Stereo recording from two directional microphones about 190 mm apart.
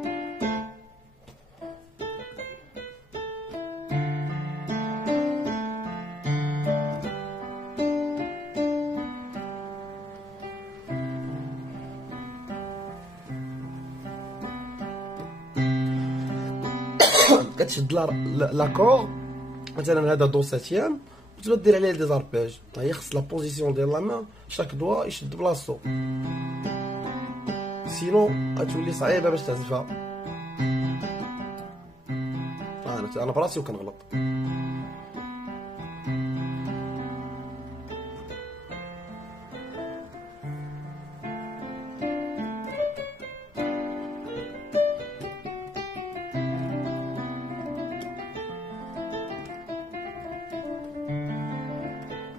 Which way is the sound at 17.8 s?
5° right (ahead or behind).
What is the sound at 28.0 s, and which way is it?
Speech, centre (ahead or behind).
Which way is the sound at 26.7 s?
40° right (ahead or behind).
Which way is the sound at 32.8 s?
Centre (ahead or behind).